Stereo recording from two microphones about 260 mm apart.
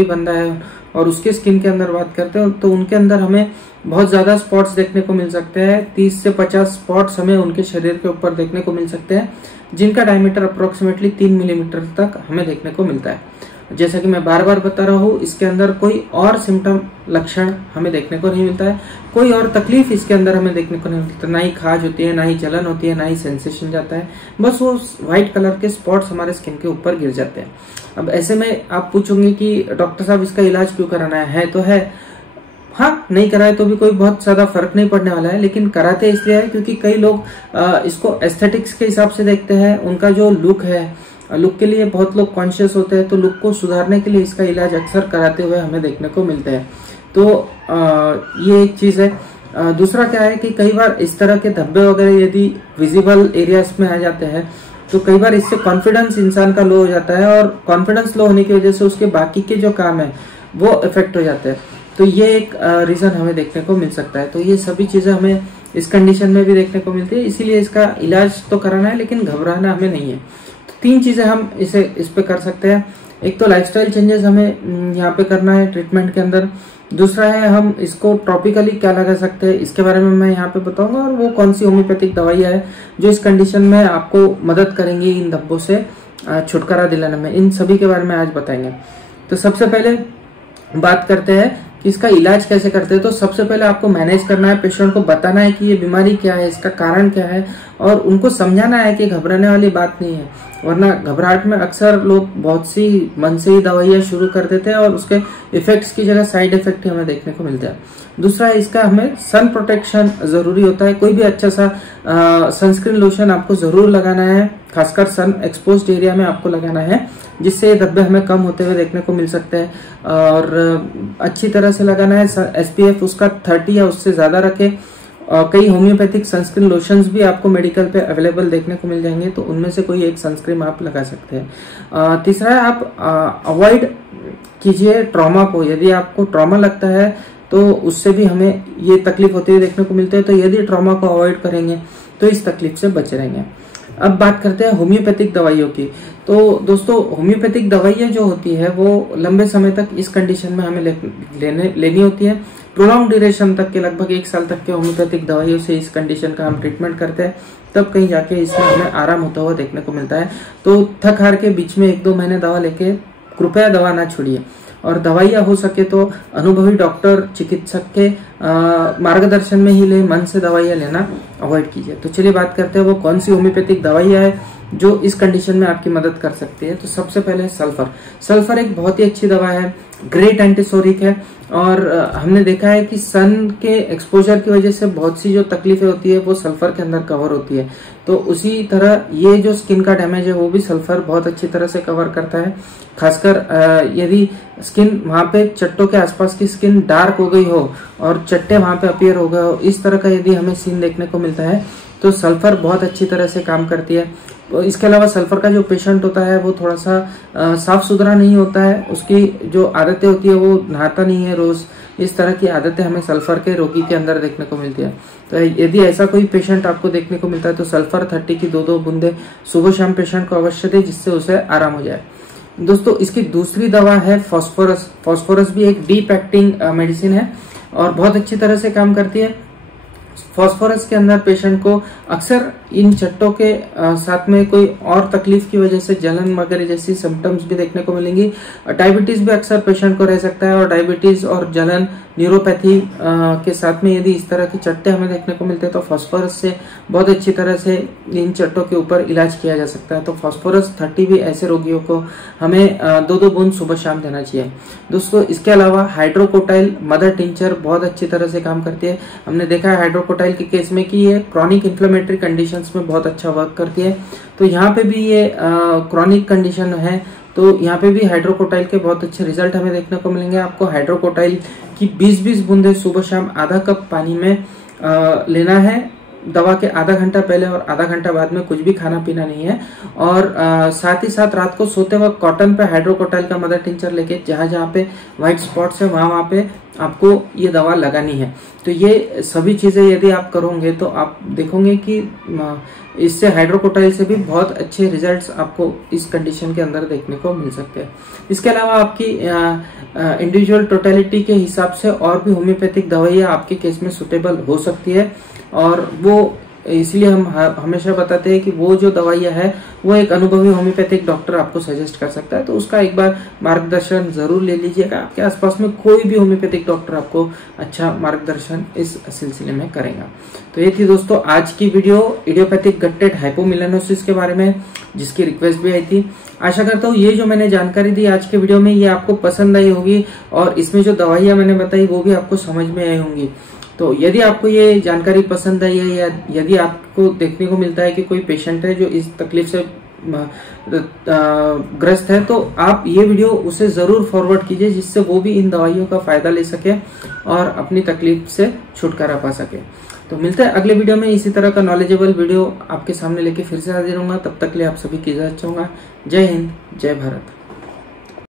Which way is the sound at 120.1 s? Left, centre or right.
Centre.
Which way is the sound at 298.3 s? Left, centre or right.
Centre.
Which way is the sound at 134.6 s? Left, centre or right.
Centre.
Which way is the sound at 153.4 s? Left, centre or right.
Centre.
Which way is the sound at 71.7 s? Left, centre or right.
Centre.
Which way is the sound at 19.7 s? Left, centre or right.
Centre.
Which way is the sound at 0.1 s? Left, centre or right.
Centre.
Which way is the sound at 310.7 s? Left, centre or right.
Centre.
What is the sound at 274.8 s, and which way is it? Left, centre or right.
Speech, centre.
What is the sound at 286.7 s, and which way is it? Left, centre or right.
Speech, centre.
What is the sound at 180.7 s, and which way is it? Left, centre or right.
Speech, centre.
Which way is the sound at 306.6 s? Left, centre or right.
Centre.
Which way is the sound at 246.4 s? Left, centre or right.
Centre.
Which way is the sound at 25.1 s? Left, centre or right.
Centre.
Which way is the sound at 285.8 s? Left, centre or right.
Centre.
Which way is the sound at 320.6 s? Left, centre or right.
Centre.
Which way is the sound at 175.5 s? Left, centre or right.
Centre.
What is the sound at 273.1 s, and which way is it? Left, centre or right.
Speech, centre.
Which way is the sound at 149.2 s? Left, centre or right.
Centre.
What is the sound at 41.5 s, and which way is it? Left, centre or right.
Speech, centre.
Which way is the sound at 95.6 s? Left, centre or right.
Centre.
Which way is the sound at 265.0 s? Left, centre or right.
Centre.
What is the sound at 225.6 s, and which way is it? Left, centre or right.
Speech, centre.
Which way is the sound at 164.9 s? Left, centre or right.
Centre.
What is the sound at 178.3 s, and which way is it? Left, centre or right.
Speech, centre.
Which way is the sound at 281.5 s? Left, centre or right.
Centre.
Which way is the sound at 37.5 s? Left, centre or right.
Centre.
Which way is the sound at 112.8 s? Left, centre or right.
Centre.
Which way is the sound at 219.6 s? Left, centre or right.
Centre.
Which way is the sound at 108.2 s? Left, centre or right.
Centre.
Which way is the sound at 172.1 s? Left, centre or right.
Centre.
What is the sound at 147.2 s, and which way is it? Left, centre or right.
Speech, centre.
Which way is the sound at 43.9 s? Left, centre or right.
Centre.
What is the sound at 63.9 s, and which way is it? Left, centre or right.
Speech, centre.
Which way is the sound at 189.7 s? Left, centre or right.
Centre.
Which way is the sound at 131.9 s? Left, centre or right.
Centre.